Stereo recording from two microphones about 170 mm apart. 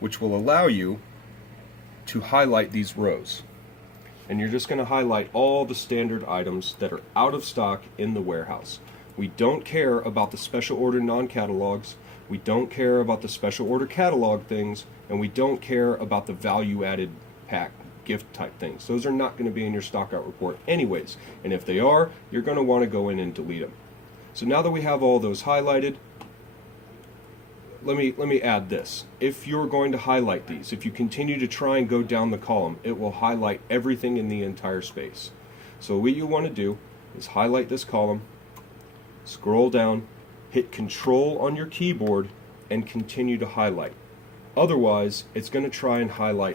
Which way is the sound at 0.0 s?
60° left (ahead or behind).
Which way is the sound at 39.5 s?
45° left (ahead or behind).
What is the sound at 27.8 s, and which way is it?
Speech, 45° left (ahead or behind).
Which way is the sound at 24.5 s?
50° left (ahead or behind).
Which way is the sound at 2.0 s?
60° left (ahead or behind).